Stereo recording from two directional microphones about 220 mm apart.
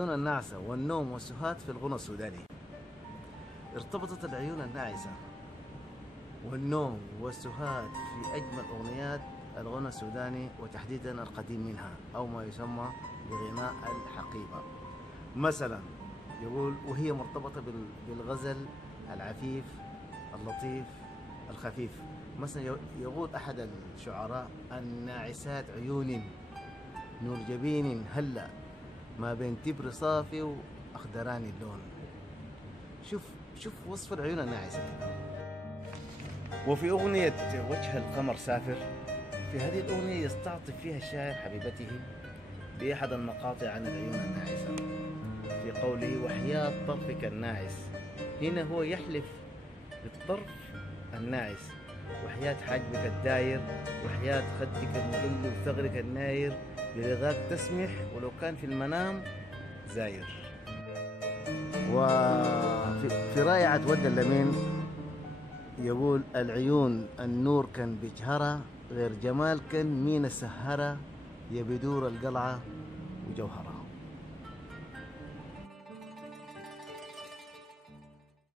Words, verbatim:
النعسة والنوم والسهاد في الغنى السوداني. ارتبطت العيون الناعسة والنوم والسهاد في أجمل أغنيات الغنى السوداني، وتحديدا القديم منها أو ما يسمى بغناء الحقيبة. مثلا يقول: وهي مرتبطة بالغزل العفيف اللطيف الخفيف. مثلا يقول أحد الشعراء: الناعسات عيون نور جبين هلا ما بين تبر صافي وأخضران اللون. شوف شوف وصف العيون الناعسة كده. وفي أغنية وجه القمر سافر، في هذه الأغنية يستعطف فيها الشاعر حبيبته بأحد المقاطع عن العيون الناعسة في قوله: وحياة طرفك الناعس. هنا هو يحلف بالطرف الناعس، وحياة حجبك الداير، وحياة خدك المظل وثغرك الناير، بلغاك تسمح ولو كان في المنام زاير. وفي رائعة ود اللمين يقول: العيون النور كان بجهرة، غير جمال كان مين السهرة، يا بدور القلعة وجوهرة.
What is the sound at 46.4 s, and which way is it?
Speech, 5° left (ahead or behind).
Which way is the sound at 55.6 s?
Centre (ahead or behind).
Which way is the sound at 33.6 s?
Centre (ahead or behind).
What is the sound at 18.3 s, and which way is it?
Speech, 5° left (ahead or behind).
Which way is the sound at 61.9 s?
15° left (ahead or behind).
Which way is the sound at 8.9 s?
Centre (ahead or behind).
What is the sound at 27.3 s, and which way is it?
A man's voice, centre (ahead or behind).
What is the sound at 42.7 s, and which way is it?
Speech, centre (ahead or behind).